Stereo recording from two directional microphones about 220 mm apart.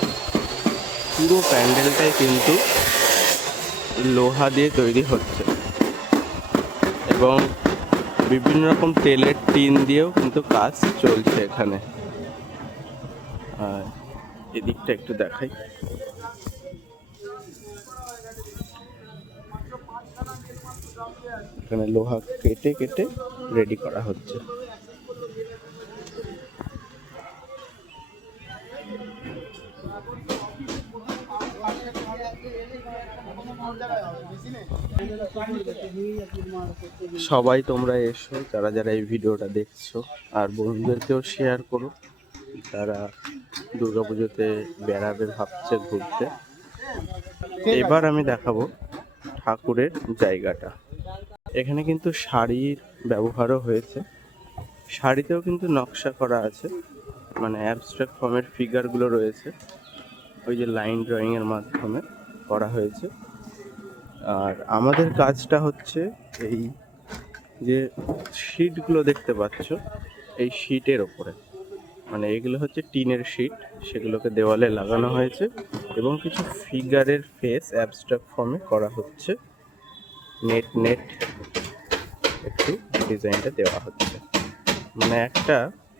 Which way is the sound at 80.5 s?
10° right (ahead or behind).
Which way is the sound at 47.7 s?
5° right (ahead or behind).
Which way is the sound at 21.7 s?
5° right (ahead or behind).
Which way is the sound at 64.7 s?
15° right (ahead or behind).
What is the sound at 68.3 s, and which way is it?
Speech, 5° right (ahead or behind).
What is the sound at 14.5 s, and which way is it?
Speech, 10° right (ahead or behind).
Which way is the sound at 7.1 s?
5° right (ahead or behind).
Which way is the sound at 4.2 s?
Centre (ahead or behind).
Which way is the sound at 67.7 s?
15° right (ahead or behind).